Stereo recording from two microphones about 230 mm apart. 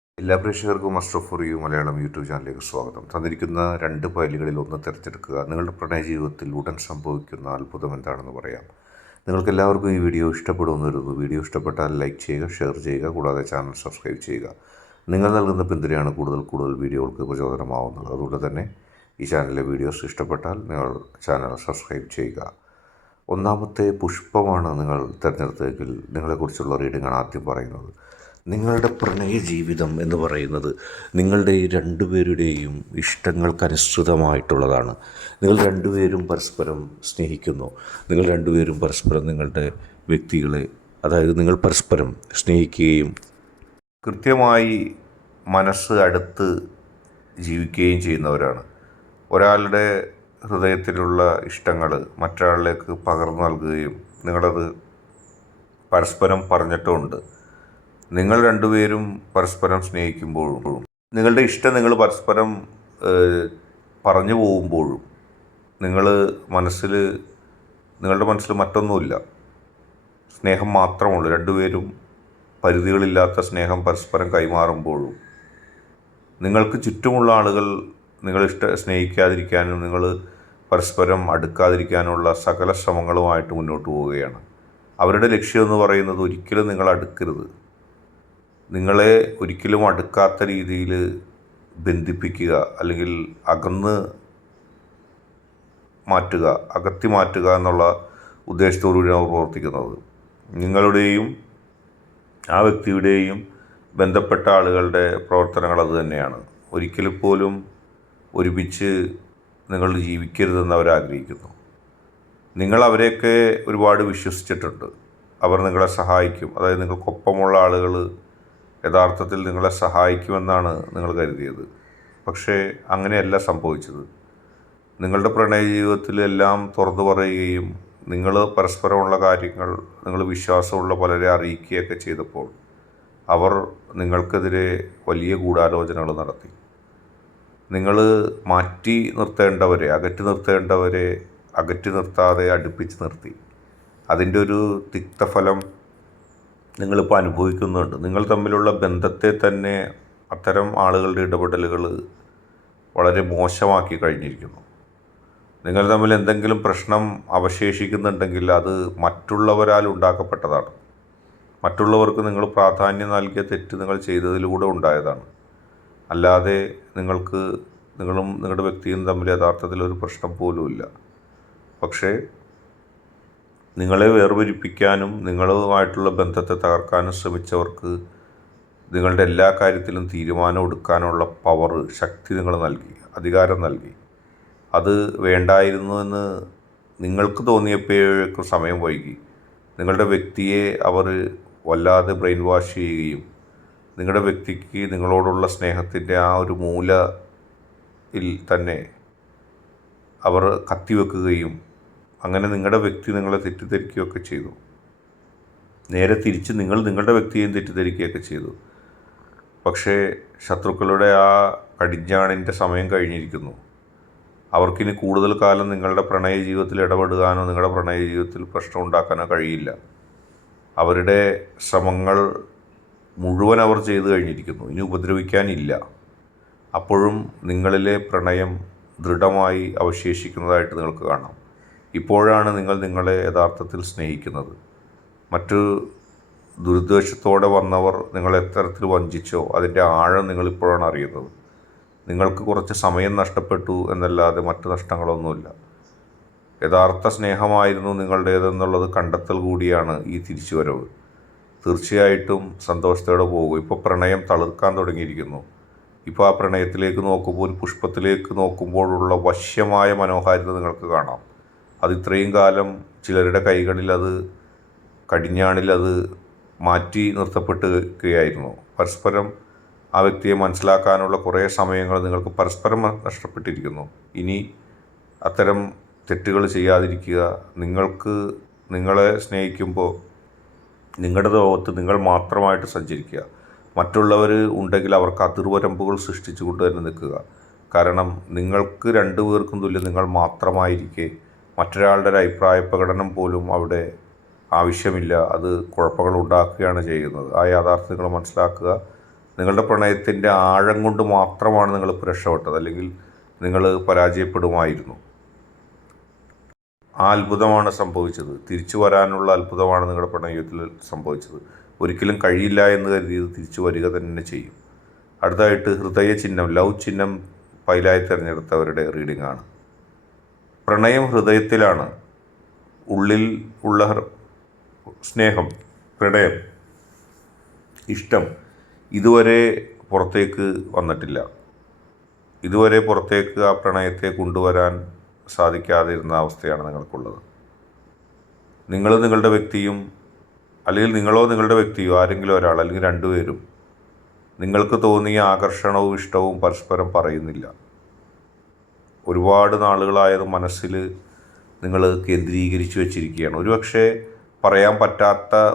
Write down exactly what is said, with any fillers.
എല്ലാ പ്രേക്ഷകർക്കും master for you Malayalam YouTube ചാനലിലേക്ക് സ്വാഗതം. തന്നിരിക്കുന്ന രണ്ട് ഫയലുകളിൽ ഒന്ന് തിരഞ്ഞെടുക്കുക. നിങ്ങളുടെ പ്രണയ ജീവിതത്തിൽ ഉടൻ സംഭവിക്കുന്ന അത്ഭുതം എന്താണെന്ന് പറയാം. നിങ്ങൾക്കെല്ലാവർക്കും ഈ വീഡിയോ ഇഷ്ടപ്പെടുമെന്ന് കരുതുന്നു. വീഡിയോ ഇഷ്ടപ്പെട്ടാൽ ലൈക്ക് ചെയ്യുക, ഷെയർ ചെയ്യുക, കൂടാതെ ചാനൽ സബ്സ്ക്രൈബ് ചെയ്യുക. നിങ്ങൾ നൽകുന്ന പിന്തുണയാണ് കൂടുതൽ കൂടുതൽ വീഡിയോകൾക്ക് പ്രചോദനമാവുന്നത്. അതുകൊണ്ട് തന്നെ ഈ ചാനലിലെ വീഡിയോസ് ഇഷ്ടപ്പെട്ടാൽ നിങ്ങൾ ചാനൽ സബ്സ്ക്രൈബ് ചെയ്യുക. ഒന്നാമത്തെ പുഷ്പമാണ് നിങ്ങൾ തിരഞ്ഞെടുത്തതെങ്കിൽ നിങ്ങളെക്കുറിച്ചുള്ള റീഡിങ്ങാണ് ആദ്യം പറയുന്നത്. നിങ്ങളുടെ പ്രണയ ജീവിതം എന്ന് പറയുന്നത് നിങ്ങളുടെ രണ്ടുപേരുടെയും ഇഷ്ടങ്ങൾക്കനുസൃതമായിട്ടുള്ളതാണ്. നിങ്ങൾ രണ്ടുപേരും പരസ്പരം സ്നേഹിക്കുന്നു. നിങ്ങൾ രണ്ടുപേരും പരസ്പരം നിങ്ങളുടെ വ്യക്തികളെ, അതായത് നിങ്ങൾ പരസ്പരം സ്നേഹിക്കുകയും കൃത്യമായി മനസ്സ് അടുത്ത് ജീവിക്കുകയും ചെയ്യുന്നവരാണ്. ഒരാളുടെ ഹൃദയത്തിലുള്ള ഇഷ്ടങ്ങൾ മറ്റൊരാളിലേക്ക് പകർന്നു നൽകുകയും നിങ്ങളത് പരസ്പരം പറഞ്ഞിട്ടുമുണ്ട്. നിങ്ങൾ രണ്ടുപേരും പരസ്പരം സ്നേഹിക്കുമ്പോഴും നിങ്ങളുടെ ഇഷ്ടം നിങ്ങൾ പരസ്പരം പറഞ്ഞു പോകുമ്പോഴും നിങ്ങൾ മനസ്സിൽ നിങ്ങളുടെ മനസ്സിൽ മറ്റൊന്നുമില്ല, സ്നേഹം മാത്രമുള്ളൂ. രണ്ടുപേരും പരിധികളില്ലാത്ത സ്നേഹം പരസ്പരം കൈമാറുമ്പോഴും നിങ്ങൾക്ക് ചുറ്റുമുള്ള ആളുകൾ നിങ്ങളിഷ്ട സ്നേഹിക്കാതിരിക്കാനും നിങ്ങൾ പരസ്പരം അടുക്കാതിരിക്കാനുള്ള സകല ശ്രമങ്ങളുമായിട്ട് മുന്നോട്ട് പോവുകയാണ്. അവരുടെ ലക്ഷ്യം എന്ന് പറയുന്നത് ഒരിക്കലും നിങ്ങൾ അടുക്കരുത്, നിങ്ങളെ ഒരിക്കലും അടുക്കാത്ത രീതിയിൽ ബന്ധിപ്പിക്കുക, അല്ലെങ്കിൽ അകന്ന് മാറ്റുക, അകത്തി മാറ്റുക എന്നുള്ള ഉദ്ദേശത്തോടുകൂടിയാണ് അവർ പ്രവർത്തിക്കുന്നത്. നിങ്ങളുടെയും ആ വ്യക്തിയുടെയും ബന്ധപ്പെട്ട ആളുകളുടെ പ്രവർത്തനങ്ങൾ അതുതന്നെയാണ്. ഒരിക്കലും പോലും ഒരുമിച്ച് നിങ്ങൾ ജീവിക്കരുതെന്ന് അവരാഗ്രഹിക്കുന്നു. നിങ്ങൾ അവരെയൊക്കെ ഒരുപാട് വിശ്വസിച്ചിട്ടുണ്ട്. അവർ നിങ്ങളെ സഹായിക്കും, അതായത് നിങ്ങൾക്കൊപ്പമുള്ള ആളുകൾ യഥാർത്ഥത്തിൽ നിങ്ങളെ സഹായിക്കുമെന്നാണ് നിങ്ങൾ കരുതിയത്. പക്ഷേ അങ്ങനെയല്ല സംഭവിച്ചത്. നിങ്ങളുടെ പ്രണയ ജീവിതത്തിലെല്ലാം തുറന്നു പറയുകയും നിങ്ങൾ പരസ്പരമുള്ള കാര്യങ്ങൾ നിങ്ങൾ വിശ്വാസമുള്ള പലരെ അറിയിക്കുകയൊക്കെ ചെയ്തപ്പോൾ അവർ നിങ്ങൾക്കെതിരെ വലിയ ഗൂഢാലോചനകൾ നടത്തി. നിങ്ങൾ മാറ്റി നിർത്തേണ്ടവരെ, അകറ്റി നിർത്തേണ്ടവരെ അകറ്റി നിർത്താതെ അടുപ്പിച്ച് നിർത്തി. അതിൻ്റെ ഒരു തിക്തഫലം നിങ്ങളിപ്പോൾ അനുഭവിക്കുന്നുണ്ട്. നിങ്ങൾ തമ്മിലുള്ള ബന്ധത്തെ തന്നെ അത്തരം ആളുകളുടെ ഇടപെടലുകൾ വളരെ മോശമാക്കി കഴിഞ്ഞിരിക്കുന്നു. നിങ്ങൾ തമ്മിൽ എന്തെങ്കിലും പ്രശ്നം അവശേഷിക്കുന്നുണ്ടെങ്കിൽ അത് മറ്റുള്ളവരാൽ ഉണ്ടാക്കപ്പെട്ടതാണ്. മറ്റുള്ളവർക്ക് നിങ്ങൾ പ്രാധാന്യം നൽകിയ തെറ്റ് നിങ്ങൾ ചെയ്തതിലൂടെ ഉണ്ടായതാണ്. അല്ലാതെ നിങ്ങൾക്ക് നിങ്ങളും നിങ്ങളുടെ വ്യക്തിയും തമ്മിൽ യഥാർത്ഥത്തിലൊരു പ്രശ്നം പോലുമില്ല. പക്ഷേ നിങ്ങളെ വേർപിരിപ്പിക്കാനും നിങ്ങളുമായിട്ടുള്ള ബന്ധത്തെ തകർക്കാനും ശ്രമിച്ചവർക്ക് നിങ്ങളുടെ എല്ലാ കാര്യത്തിലും തീരുമാനം എടുക്കാനുള്ള പവർ, ശക്തി നിങ്ങൾ നൽകി, അധികാരം നൽകി. അത് വേണ്ടായിരുന്നു എന്ന് നിങ്ങൾക്ക് തോന്നിയപ്പോഴേക്കും സമയം വൈകി. നിങ്ങളുടെ വ്യക്തിയെ അവർ വല്ലാതെ ബ്രെയിൻ വാഷ് ചെയ്യുകയും നിങ്ങളുടെ വ്യക്തിക്ക് നിങ്ങളോടുള്ള സ്നേഹത്തിൻ്റെ ആ ഒരു മൂലയിൽ തന്നെ അവർ കത്തിവെക്കുകയും അങ്ങനെ നിങ്ങളുടെ വ്യക്തി നിങ്ങളെ തെറ്റിദ്ധരിക്കുകയൊക്കെ ചെയ്തു. നേരെ തിരിച്ച് നിങ്ങൾ നിങ്ങളുടെ വ്യക്തിയെയും തെറ്റിദ്ധരിക്കുകയൊക്കെ ചെയ്തു. പക്ഷേ ശത്രുക്കളുടെ ആ കടിഞ്ഞാണിൻ്റെ സമയം കഴിഞ്ഞിരിക്കുന്നു. അവർക്കിനി കൂടുതൽ കാലം നിങ്ങളുടെ പ്രണയ ജീവിതത്തിൽ ഇടപെടുവാനോ നിങ്ങളുടെ പ്രണയ ജീവിതത്തിൽ പ്രശ്നം ഉണ്ടാക്കാനോ കഴിയില്ല. അവരുടെ ശ്രമങ്ങൾ മുഴുവൻ അവർ ചെയ്തു കഴിഞ്ഞിരിക്കുന്നു. ഇനി ഉപദ്രവിക്കാനില്ല. അപ്പോഴും നിങ്ങളിലെ പ്രണയം ദൃഢമായി അവശേഷിക്കുന്നതായിട്ട് നിങ്ങൾക്ക് കാണാം. ഇപ്പോഴാണ് നിങ്ങൾ നിങ്ങളെ യഥാർത്ഥത്തിൽ സ്നേഹിക്കുന്നത്. മറ്റു ദുരുദ്ദേശത്തോടെ വന്നവർ നിങ്ങളെ എത്തരത്തിൽ വഞ്ചിച്ചോ അതിൻ്റെ ആഴം നിങ്ങളിപ്പോഴാണ് അറിയുന്നത്. നിങ്ങൾക്ക് കുറച്ച് സമയം നഷ്ടപ്പെട്ടു എന്നല്ലാതെ മറ്റു നഷ്ടങ്ങളൊന്നുമില്ല. യഥാർത്ഥ സ്നേഹമായിരുന്നു നിങ്ങളുടേതെന്നുള്ളത് കണ്ടെത്തൽ കൂടിയാണ് ഈ തിരിച്ചുവരവ്. തീർച്ചയായിട്ടും സന്തോഷത്തോടെ പോകും. ഇപ്പോൾ പ്രണയം തളിർക്കാൻ തുടങ്ങിയിരിക്കുന്നു. ഇപ്പോൾ ആ പ്രണയത്തിലേക്ക് നോക്കുമ്പോൾ, ഒരു പുഷ്പത്തിലേക്ക് നോക്കുമ്പോഴുള്ള വശ്യമായ മനോഹാരിത നിങ്ങൾക്ക് കാണാം. അത് ഇത്രയും കാലം ചിലരുടെ കൈകളിൽ അത് കടിഞ്ഞാണിൽ അത് മാറ്റി നിർത്തപ്പെട്ടുകയായിരുന്നു. പരസ്പരം ആ വ്യക്തിയെ മനസ്സിലാക്കാനുള്ള കുറേ സമയങ്ങൾ നിങ്ങൾക്ക് പരസ്പരം നഷ്ടപ്പെട്ടിരിക്കുന്നു. ഇനി അത്തരം തെറ്റുകൾ ചെയ്യാതിരിക്കുക. നിങ്ങൾക്ക് നിങ്ങളെ സ്നേഹിക്കുമ്പോൾ നിങ്ങളുടെ ലോകത്ത് നിങ്ങൾ മാത്രമായിട്ട് സഞ്ചരിക്കുക. മറ്റുള്ളവർ ഉണ്ടെങ്കിൽ അവർക്ക് അതിർവരമ്പുകൾ സൃഷ്ടിച്ചുകൊണ്ട് തന്നെ നിൽക്കുക. കാരണം നിങ്ങൾക്ക് രണ്ടു പേർക്കും തുല്യം നിങ്ങൾ മാത്രമായിരിക്കെ മറ്റൊരാളുടെ ഒരു അഭിപ്രായ പ്രകടനം പോലും അവിടെ ആവശ്യമില്ല. അത് കുഴപ്പങ്ങൾ ഉണ്ടാക്കുകയാണ് ചെയ്യുന്നത്. ആ യാഥാർത്ഥ്യം നിങ്ങൾ മനസ്സിലാക്കുക. നിങ്ങളുടെ പ്രണയത്തിൻ്റെ ആഴം കൊണ്ട് മാത്രമാണ് നിങ്ങളിപ്പോൾ രക്ഷപ്പെട്ടത്. അല്ലെങ്കിൽ നിങ്ങൾ പരാജയപ്പെടുമായിരുന്നു. ആ അത്ഭുതമാണ് സംഭവിച്ചത്. തിരിച്ചു വരാനുള്ള അത്ഭുതമാണ് നിങ്ങളുടെ പ്രണയത്തിൽ സംഭവിച്ചത്. ഒരിക്കലും കഴിയില്ല എന്ന് കരുതി ഇത് തിരിച്ചു വരിക തന്നെ ചെയ്യും. അടുത്തതായിട്ട് ഹൃദയ ചിഹ്നം, ലവ് ചിഹ്നം പൈലായി തിരഞ്ഞെടുത്തവരുടെ റീഡിംഗ് ആണ്. പ്രണയം ഹൃദയത്തിലാണ്. ഉള്ളിൽ ഉള്ള സ്നേഹം, പ്രണയം, ഇഷ്ടം ഇതുവരെ പുറത്തേക്ക് വന്നിട്ടില്ല. ഇതുവരെ പുറത്തേക്ക് ആ പ്രണയത്തെ കൊണ്ടുവരാൻ സാധിക്കാതിരുന്ന അവസ്ഥയാണ് നിങ്ങൾക്കുള്ളത്. നിങ്ങൾ നിങ്ങളുടെ വ്യക്തിയും, അല്ലെങ്കിൽ നിങ്ങളോ നിങ്ങളുടെ വ്യക്തിയോ ആരെങ്കിലും ഒരാൾ, അല്ലെങ്കിൽ രണ്ടുപേരും നിങ്ങൾക്ക് തോന്നിയ ആകർഷണവും ഇഷ്ടവും പരസ്പരം പറയുന്നില്ല. ഒരുപാട് നാളുകളായത് മനസ്സിൽ നിങ്ങൾ കേന്ദ്രീകരിച്ച് വെച്ചിരിക്കുകയാണ്. ഒരുപക്ഷെ പറയാൻ പറ്റാത്ത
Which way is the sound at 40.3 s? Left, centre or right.
Centre.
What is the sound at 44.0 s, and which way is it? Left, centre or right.
Speech, centre.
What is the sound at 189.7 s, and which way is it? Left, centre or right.
Speech, centre.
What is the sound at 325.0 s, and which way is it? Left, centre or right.
Speech, centre.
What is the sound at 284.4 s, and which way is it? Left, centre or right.
Speech, centre.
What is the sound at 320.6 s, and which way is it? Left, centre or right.
Speech, centre.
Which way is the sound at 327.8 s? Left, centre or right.
Centre.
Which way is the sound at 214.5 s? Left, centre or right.
Centre.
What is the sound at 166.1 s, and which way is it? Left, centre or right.
Speech, centre.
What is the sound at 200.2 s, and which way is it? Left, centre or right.
Speech, centre.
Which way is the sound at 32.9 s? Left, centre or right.
Centre.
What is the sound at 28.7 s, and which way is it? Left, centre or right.
Speech, left.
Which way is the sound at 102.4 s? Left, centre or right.
Centre.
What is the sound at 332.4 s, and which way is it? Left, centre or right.
Speech, centre.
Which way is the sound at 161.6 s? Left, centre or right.
Centre.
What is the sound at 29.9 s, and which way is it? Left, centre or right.
Speech, centre.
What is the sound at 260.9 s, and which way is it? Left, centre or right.
Speech, centre.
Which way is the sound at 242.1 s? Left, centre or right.
Centre.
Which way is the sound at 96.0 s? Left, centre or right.
Centre.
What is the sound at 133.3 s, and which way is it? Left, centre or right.
Speech, centre.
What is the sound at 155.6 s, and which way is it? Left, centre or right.
Speech, centre.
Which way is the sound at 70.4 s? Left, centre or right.
Centre.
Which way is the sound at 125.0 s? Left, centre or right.
Centre.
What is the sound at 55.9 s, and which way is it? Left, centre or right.
Speech, centre.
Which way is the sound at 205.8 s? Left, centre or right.
Centre.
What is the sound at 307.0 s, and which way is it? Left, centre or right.
Speech, centre.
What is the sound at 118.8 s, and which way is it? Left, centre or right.
Speech, centre.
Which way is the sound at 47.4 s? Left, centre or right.
Centre.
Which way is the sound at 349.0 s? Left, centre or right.
Centre.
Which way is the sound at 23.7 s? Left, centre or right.
Centre.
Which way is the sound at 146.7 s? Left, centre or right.
Centre.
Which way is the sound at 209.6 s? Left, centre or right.
Centre.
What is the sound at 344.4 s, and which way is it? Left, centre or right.
Speech, centre.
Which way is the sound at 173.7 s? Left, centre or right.
Centre.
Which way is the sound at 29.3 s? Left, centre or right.
Left.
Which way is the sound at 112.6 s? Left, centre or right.
Centre.